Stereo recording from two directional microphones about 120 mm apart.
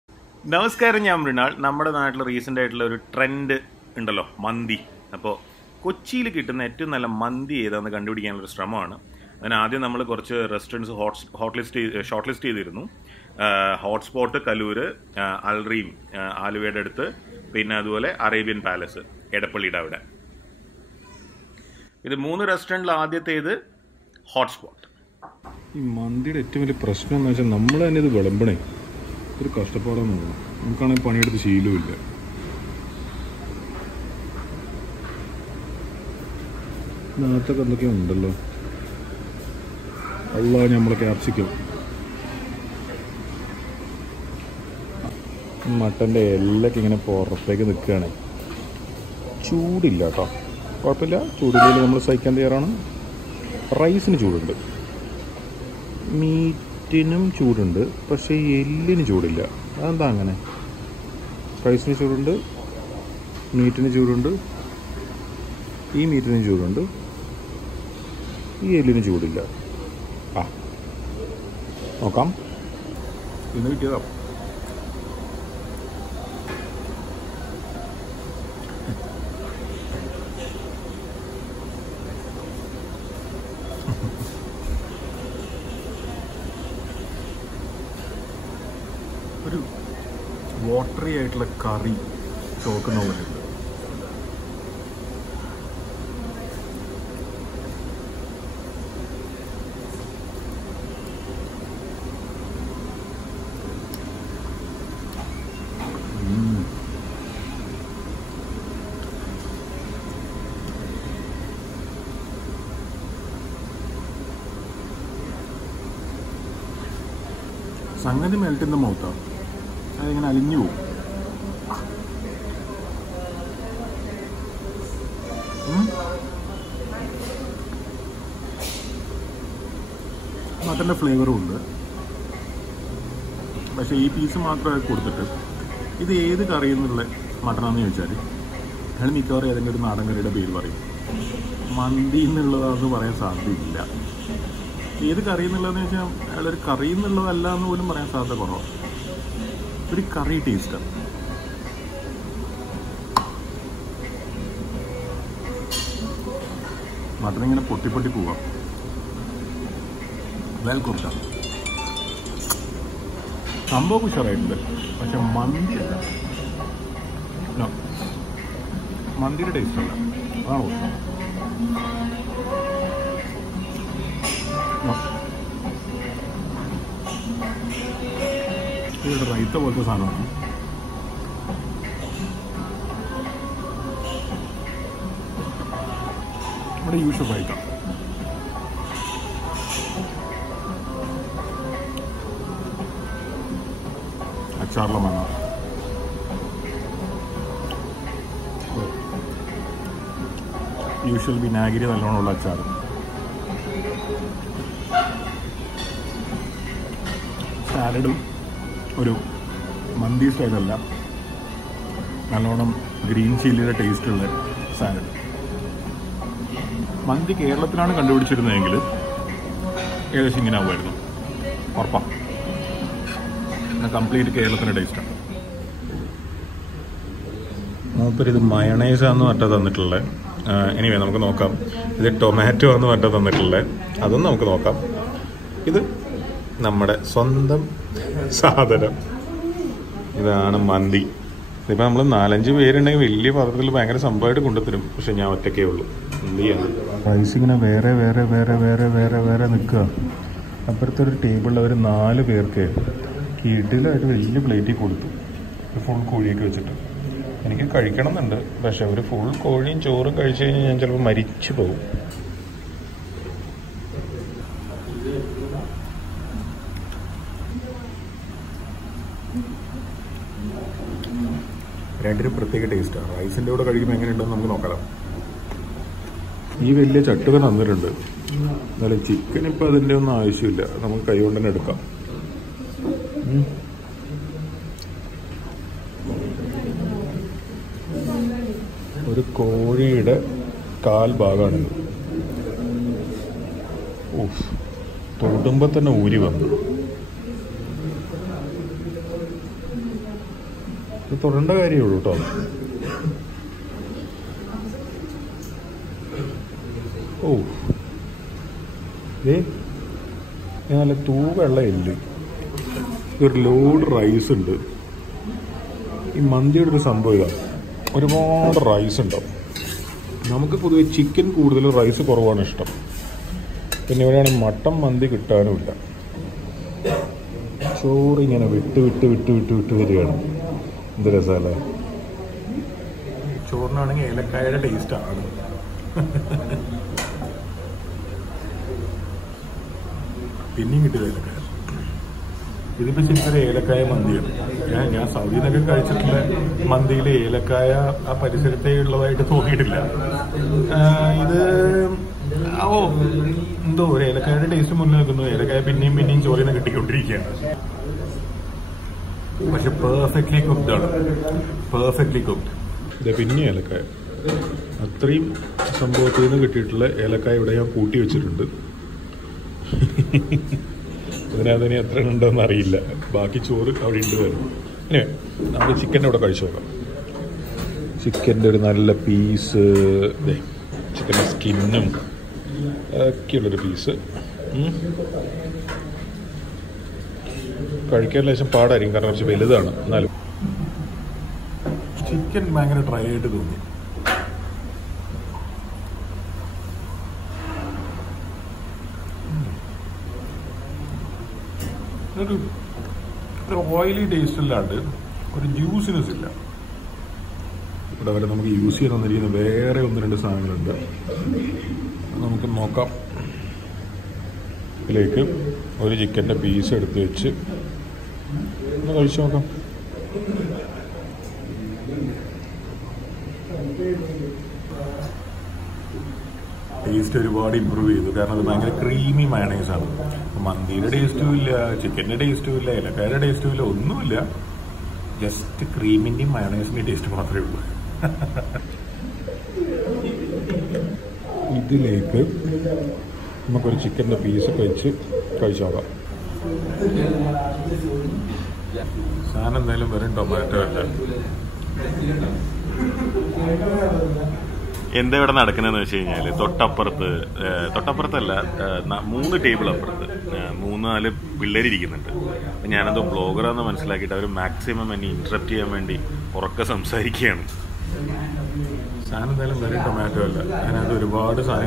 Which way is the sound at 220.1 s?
10° right (ahead or behind).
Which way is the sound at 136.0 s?
15° left (ahead or behind).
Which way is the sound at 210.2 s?
15° right (ahead or behind).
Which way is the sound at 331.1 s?
15° right (ahead or behind).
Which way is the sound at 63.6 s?
25° right (ahead or behind).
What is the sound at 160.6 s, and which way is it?
Speech, 20° left (ahead or behind).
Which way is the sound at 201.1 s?
15° right (ahead or behind).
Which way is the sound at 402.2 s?
10° left (ahead or behind).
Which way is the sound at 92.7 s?
Centre (ahead or behind).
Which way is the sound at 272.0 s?
15° left (ahead or behind).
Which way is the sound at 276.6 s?
20° right (ahead or behind).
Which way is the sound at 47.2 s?
20° right (ahead or behind).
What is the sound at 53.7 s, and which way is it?
Speech, 20° right (ahead or behind).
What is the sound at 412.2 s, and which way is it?
A man's voice, 15° right (ahead or behind).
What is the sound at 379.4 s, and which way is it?
A man's voice, 15° right (ahead or behind).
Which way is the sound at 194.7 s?
10° right (ahead or behind).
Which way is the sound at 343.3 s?
15° right (ahead or behind).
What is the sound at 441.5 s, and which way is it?
Speech, 15° right (ahead or behind).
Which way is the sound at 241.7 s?
5° right (ahead or behind).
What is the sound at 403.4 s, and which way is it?
A man's voice, 10° left (ahead or behind).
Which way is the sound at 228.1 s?
15° right (ahead or behind).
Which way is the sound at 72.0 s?
20° right (ahead or behind).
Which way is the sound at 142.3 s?
15° left (ahead or behind).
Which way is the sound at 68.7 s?
20° right (ahead or behind).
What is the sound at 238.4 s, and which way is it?
Speech, 20° right (ahead or behind).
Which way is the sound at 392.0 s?
10° left (ahead or behind).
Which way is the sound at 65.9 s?
20° right (ahead or behind).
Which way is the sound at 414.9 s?
15° right (ahead or behind).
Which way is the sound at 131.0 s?
20° left (ahead or behind).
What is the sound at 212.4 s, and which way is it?
A man's voice, 10° right (ahead or behind).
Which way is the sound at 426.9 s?
20° left (ahead or behind).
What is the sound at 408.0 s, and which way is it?
A man's voice, 15° right (ahead or behind).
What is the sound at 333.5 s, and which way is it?
A man's voice, centre (ahead or behind).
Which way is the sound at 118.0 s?
10° left (ahead or behind).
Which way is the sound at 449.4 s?
5° left (ahead or behind).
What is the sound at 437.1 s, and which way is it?
A man's voice, centre (ahead or behind).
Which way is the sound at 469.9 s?
5° left (ahead or behind).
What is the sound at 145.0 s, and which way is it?
Speech, 10° left (ahead or behind).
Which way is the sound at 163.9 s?
10° right (ahead or behind).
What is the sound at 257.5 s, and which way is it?
A man's voice, 20° right (ahead or behind).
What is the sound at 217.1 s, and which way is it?
A man's voice, 10° right (ahead or behind).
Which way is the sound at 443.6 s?
15° right (ahead or behind).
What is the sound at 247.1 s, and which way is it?
Speech, 25° right (ahead or behind).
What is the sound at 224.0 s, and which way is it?
A man's voice, 10° right (ahead or behind).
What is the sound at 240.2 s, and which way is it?
A man's voice, 15° right (ahead or behind).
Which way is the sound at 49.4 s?
20° right (ahead or behind).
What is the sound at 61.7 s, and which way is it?
Speech, 20° right (ahead or behind).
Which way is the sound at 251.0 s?
25° right (ahead or behind).